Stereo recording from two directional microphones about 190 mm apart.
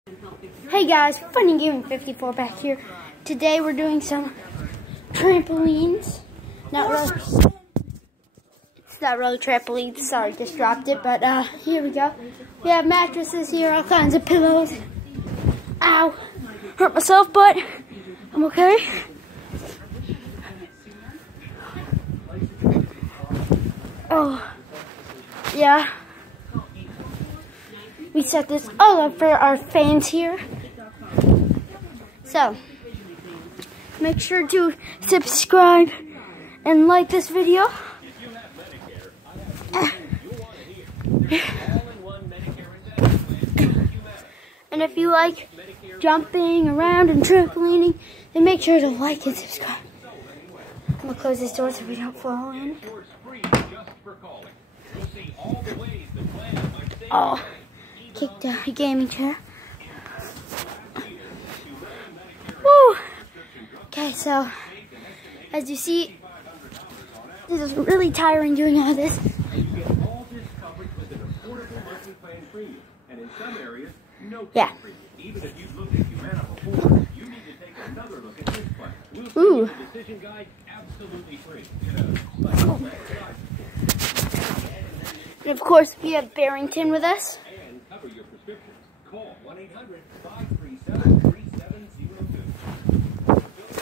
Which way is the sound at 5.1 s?
25° left (ahead or behind).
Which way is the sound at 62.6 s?
5° right (ahead or behind).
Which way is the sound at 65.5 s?
Centre (ahead or behind).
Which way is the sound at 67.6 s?
10° right (ahead or behind).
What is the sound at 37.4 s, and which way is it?
A woman's voice, 10° left (ahead or behind).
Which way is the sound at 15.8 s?
20° right (ahead or behind).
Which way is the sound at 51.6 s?
15° right (ahead or behind).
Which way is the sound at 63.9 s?
10° left (ahead or behind).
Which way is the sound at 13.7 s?
35° left (ahead or behind).